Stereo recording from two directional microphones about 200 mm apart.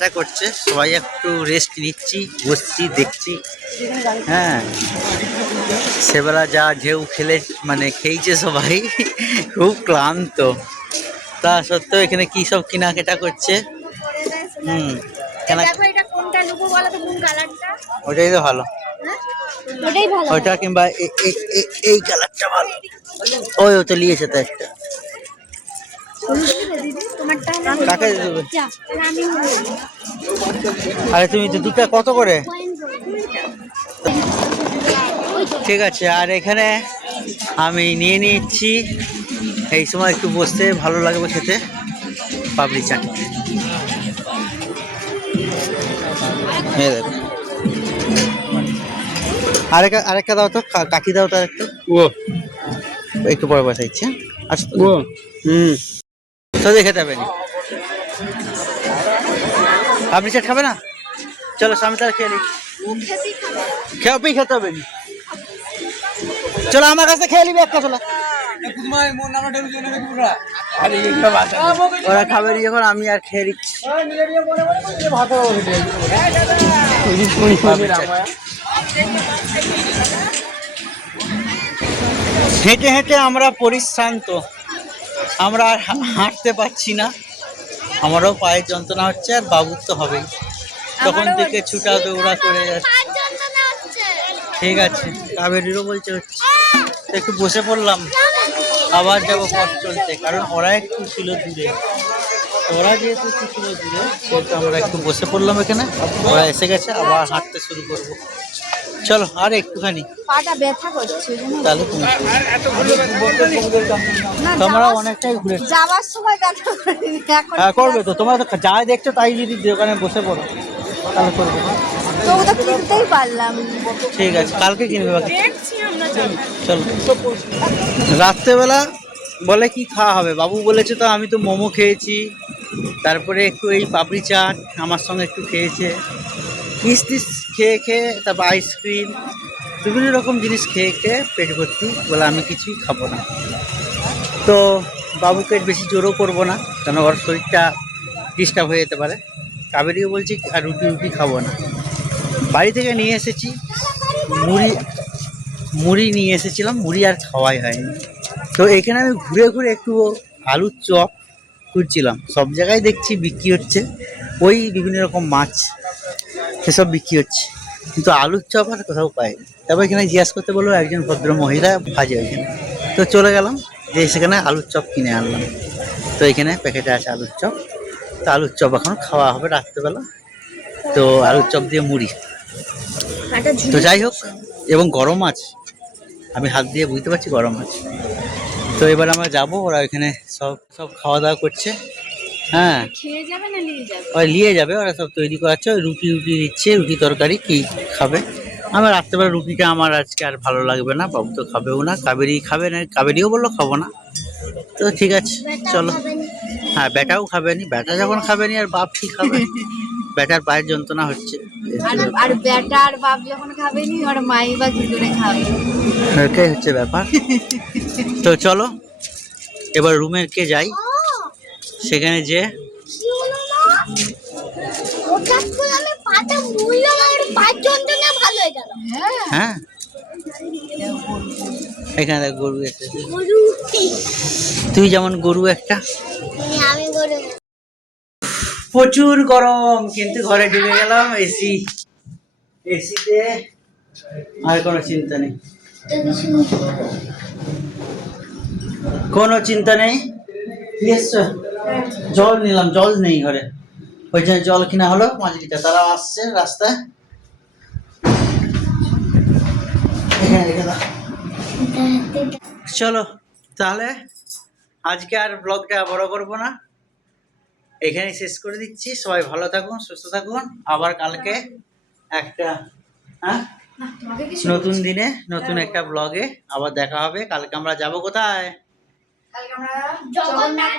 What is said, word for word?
করছে সবাই একটু রেস্ট নিচ্ছি, বসছি, দেখছি। হ্যাঁ, সেবেলা যা ঢেউ খেলে মানে খেয়েছে সবাই, খুব ক্লান্ত। তা সত্ত্বেও এখানে কি সব কেনাকাটা করছে। হুম, ওটাই তো ভালো, ওইটা কিংবা এই কালারটা ভালো। ওই ও তো নিয়েছে তো একটা। কাকে দেবে? আরে তুমি তো দুটা কত করে? ঠিক আছে। আর এখানে আমি নিয়ে নিচ্ছি, এই সময় একটু বসতে ভালো লাগবে খেতে, পাপড়ি চাট। আরেকটা আরেকটা দাও তো, কাকি দাও তো আরেকটা। ও একটু পরে বসাইছি। আচ্ছা, হুম, তো দেখে যাবে না। আপনি চাট খাবে না? চলো সামনে তারা খেয়ে নিই। খেয়ে খেতে হবে না, চলো আমার কাছে খেয়ে নিবি একটা। চলো, ওরা খাবে না যখন আমি আর খেয়ে নিচ্ছি। হেঁটে হেঁটে আমরা পরিশ্রান্ত, আমরা আর হাঁটতে পারছি না, আমারও পায়ের যন্ত্রণা হচ্ছে, আর বাবুর তো হবেই, তখন থেকে ছুটা দৌড়া করে যাচ্ছে। ঠিক আছে, কাবেরিরও বলছে হচ্ছে, একটু বসে পড়লাম, আবার যাবো পথ চলতে, কারণ ওরা একটু ছিল দূরে, ওরা যেহেতু ছিল দূরে সেহেতু আমরা একটু বসে পড়লাম এখানে, ওরা এসে গেছে, আবার হাঁটতে শুরু করবো। চলো আর একটুখানি, তাহলে তোমরা অনেকটাই ঘুরে যাওয়ার সময় হ্যাঁ করবে তো, তোমরা তো যা দেখছো তাই যদি দোকানে বসে পড়ো তাহলে করবে। ঠিক আছে, কালকে কিনবে বাকি। চলো, রাত্রেবেলা বলে কি খাওয়া হবে, বাবু বলেছে তো, আমি তো মোমো খেয়েছি, তারপরে একটু এই পাপড়ি চাট আমার সঙ্গে একটু খেয়েছে, মিষ্টিস খেয়ে খেয়ে, তারপর আইসক্রিম, বিভিন্ন রকম জিনিস খেয়ে খেয়ে পেট ভর্তি, বলে আমি কিছুই খাবো না। তো বাবুকে বেশি জোরও করবো না, কেন ওর শরীরটা ডিস্টার্ব হয়ে যেতে পারে। কাবেরিও বলছি আর রুটি রুটি খাবো না। বাড়ি থেকে নিয়ে এসেছি মুড়ি, মুড়ি নিয়ে এসেছিলাম, মুড়ি আর খাওয়াই হয়নি। তো এখানে আমি ঘুরে ঘুরে একটু আলুর চপ খুঁজছিলাম, সব জায়গায় দেখছি বিক্রি হচ্ছে ওই বিভিন্ন রকম মাছ, সেসব বিক্রি হচ্ছে, কিন্তু আলুর চপ আর কোথাও পাইনি। তারপর এখানে জিজ্ঞাসা করতে বললো একজন ভদ্র মহিলা ভাজে ওইখানে, তো চলে গেলাম, যে সেখানে আলুর চপ কিনে আনলাম। তো এখানে প্যাকেটে আছে আলুর চপ, তো আলুর চপ এখন খাওয়া হবে রাত্রেবেলা, তো আলুর চপ দিয়ে মুড়ি। তো যাই হোক, এবং গরম মাছ, আমি হাত দিয়ে বুঝতে পারছি গরম মাছ। তো এবার আমরা যাবো, ওরা এখানে সব সব খাওয়া দাওয়া করছে। হ্যাঁ, ওরা নিয়ে যাবে, ওরা সব তৈরি করাচ্ছে, রুটি রুটি দিচ্ছে, রুটি তরকারি কি খাবে। আমার রাত্রেবেলা রুটিটা আমার আজকে আর ভালো লাগবে না, বাবু তো খাবেও না, কাবেরি খাবে না, কাবেরিও বললো খাবো না। তো ঠিক আছে চলো। হ্যাঁ, ব্যাটাও খাবে নি, ব্যাটা যখন খাবে নি আর বাপ কি খাবে, ব্যাটার পায়ের যন্ত্রণা হচ্ছে, আর ব্যাটা আর বাপ যখন খাবে নি আর মাই বা কি করে খাবে, এটাই হচ্ছে ব্যাপার। তো চলো এবার রুমের কে যাই, সেখানে যে হ্যাঁ এখানে দেখ গরু এসেছে, তুই যেমন গরু একটা। প্রচুর গরম, কিন্তু ঘরে ঢুকে গেলাম এসি, এসিতে আর কোনো চিন্তা নেই, কোনো চিন্তা নেই। জল নিলাম, জল নেই ঘরে, ওই জন্য জল কিনা হলো পাঁচ লিটার। তারা আসছে রাস্তায়, চলো তাহলে আজকে আর ব্লগটা বড় করবো না, এখানেই শেষ করে দিচ্ছি। সবাই ভালো থাকুন, সুস্থ থাকুন, আবার কালকে একটা হ্যাঁ নতুন দিনে নতুন একটা ব্লগে আবার দেখা হবে। কালকে আমরা যাবো কোথায়?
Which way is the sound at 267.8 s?
Centre (ahead or behind).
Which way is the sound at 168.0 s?
5° left (ahead or behind).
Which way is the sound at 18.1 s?
5° left (ahead or behind).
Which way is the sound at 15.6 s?
55° left (ahead or behind).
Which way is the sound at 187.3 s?
5° left (ahead or behind).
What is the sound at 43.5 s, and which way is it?
Music, 35° left (ahead or behind).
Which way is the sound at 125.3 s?
65° right (ahead or behind).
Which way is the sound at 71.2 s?
15° right (ahead or behind).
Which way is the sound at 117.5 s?
5° right (ahead or behind).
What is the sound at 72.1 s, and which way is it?
Speech, 20° left (ahead or behind).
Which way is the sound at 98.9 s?
Centre (ahead or behind).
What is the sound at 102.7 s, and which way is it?
Speech, 40° left (ahead or behind).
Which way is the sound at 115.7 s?
20° right (ahead or behind).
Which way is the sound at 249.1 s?
5° left (ahead or behind).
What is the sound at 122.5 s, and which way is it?
Speech, 20° right (ahead or behind).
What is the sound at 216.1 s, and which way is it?
Speech, 10° left (ahead or behind).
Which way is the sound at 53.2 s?
15° left (ahead or behind).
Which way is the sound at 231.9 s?
5° right (ahead or behind).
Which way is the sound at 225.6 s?
20° left (ahead or behind).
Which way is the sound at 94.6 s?
5° left (ahead or behind).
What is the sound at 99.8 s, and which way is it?
A man's voice, centre (ahead or behind).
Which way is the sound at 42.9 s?
10° left (ahead or behind).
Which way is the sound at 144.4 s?
15° left (ahead or behind).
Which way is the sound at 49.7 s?
15° left (ahead or behind).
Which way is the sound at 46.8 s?
Centre (ahead or behind).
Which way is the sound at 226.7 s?
25° left (ahead or behind).